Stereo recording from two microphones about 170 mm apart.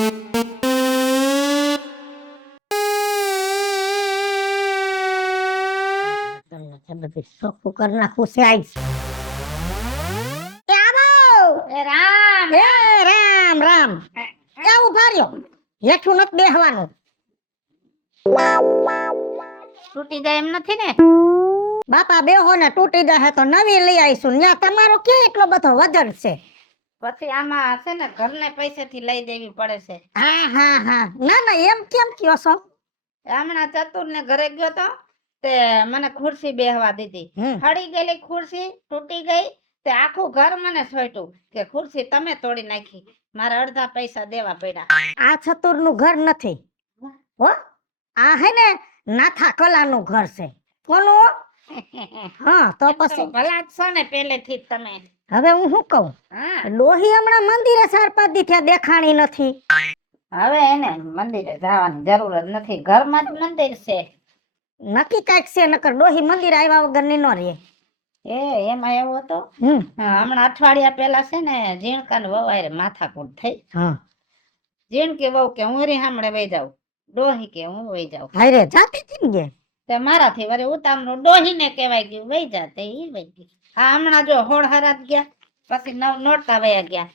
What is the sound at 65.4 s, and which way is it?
A woman's voice, 55° left (ahead or behind).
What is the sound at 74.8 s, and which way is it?
A woman's voice, 40° left (ahead or behind).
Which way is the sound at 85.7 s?
50° left (ahead or behind).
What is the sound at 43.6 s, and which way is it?
A woman's voice, 45° left (ahead or behind).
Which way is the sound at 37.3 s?
60° left (ahead or behind).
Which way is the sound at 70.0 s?
40° left (ahead or behind).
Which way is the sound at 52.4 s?
60° left (ahead or behind).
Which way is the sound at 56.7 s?
55° left (ahead or behind).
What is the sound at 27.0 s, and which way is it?
Speech, 10° left (ahead or behind).